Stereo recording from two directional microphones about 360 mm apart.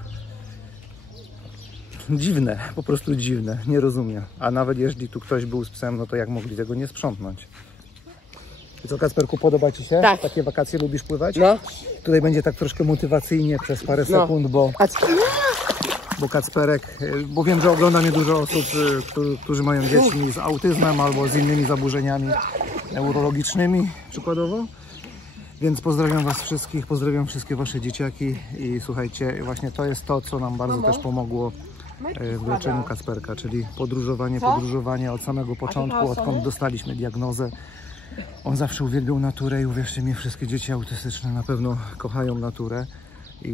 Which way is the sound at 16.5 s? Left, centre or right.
Centre.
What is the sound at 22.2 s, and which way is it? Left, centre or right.
Speech, right.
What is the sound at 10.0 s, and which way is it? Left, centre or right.
Speech, centre.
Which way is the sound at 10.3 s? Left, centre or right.
Centre.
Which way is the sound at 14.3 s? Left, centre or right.
Centre.